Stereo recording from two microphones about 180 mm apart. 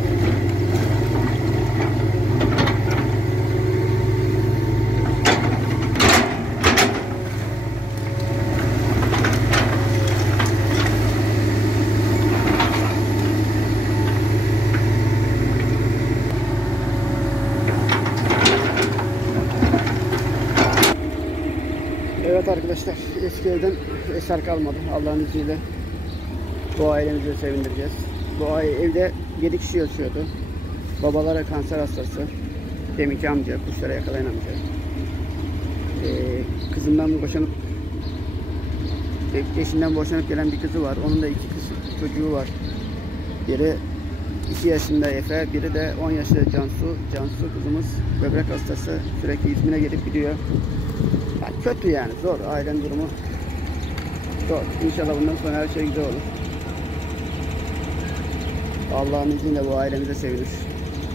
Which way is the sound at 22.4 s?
15° right (ahead or behind).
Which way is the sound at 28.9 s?
15° right (ahead or behind).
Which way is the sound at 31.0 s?
30° right (ahead or behind).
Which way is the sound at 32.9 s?
10° right (ahead or behind).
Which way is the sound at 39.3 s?
10° right (ahead or behind).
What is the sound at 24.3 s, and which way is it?
Speech, 15° right (ahead or behind).